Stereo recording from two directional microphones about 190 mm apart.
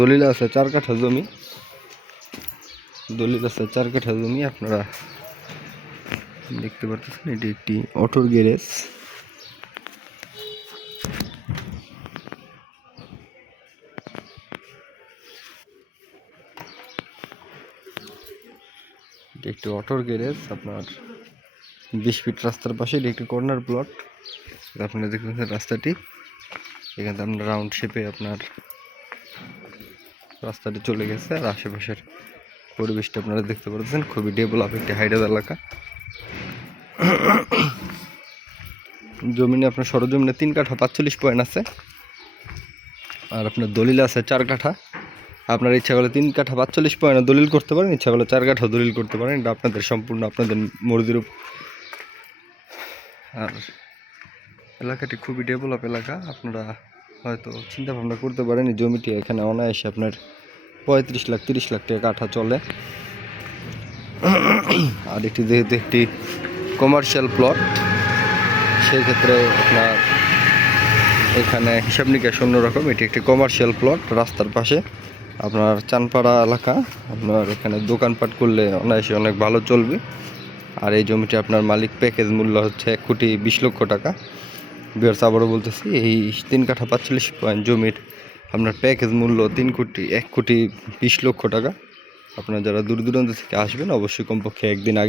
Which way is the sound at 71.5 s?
15° right (ahead or behind).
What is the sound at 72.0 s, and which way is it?
Speech, 5° right (ahead or behind).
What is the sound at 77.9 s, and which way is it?
Speech, 25° right (ahead or behind).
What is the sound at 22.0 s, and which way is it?
Speech, 25° right (ahead or behind).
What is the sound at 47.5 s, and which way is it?
Speech, 30° right (ahead or behind).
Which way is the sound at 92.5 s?
20° right (ahead or behind).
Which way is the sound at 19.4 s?
20° right (ahead or behind).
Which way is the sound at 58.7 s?
35° right (ahead or behind).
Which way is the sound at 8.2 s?
40° right (ahead or behind).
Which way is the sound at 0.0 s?
25° right (ahead or behind).